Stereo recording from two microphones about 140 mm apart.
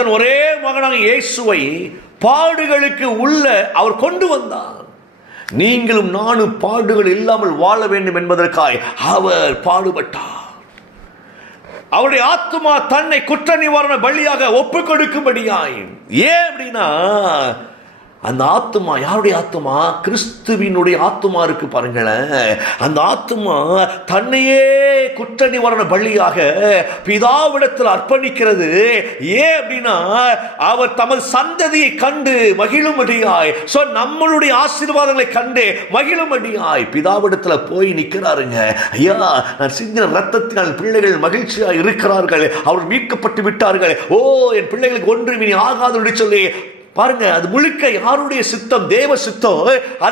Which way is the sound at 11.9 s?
45° left (ahead or behind).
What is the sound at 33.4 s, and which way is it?
A man's voice, 40° left (ahead or behind).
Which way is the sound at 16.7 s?
40° left (ahead or behind).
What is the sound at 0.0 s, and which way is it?
A man's voice, 45° left (ahead or behind).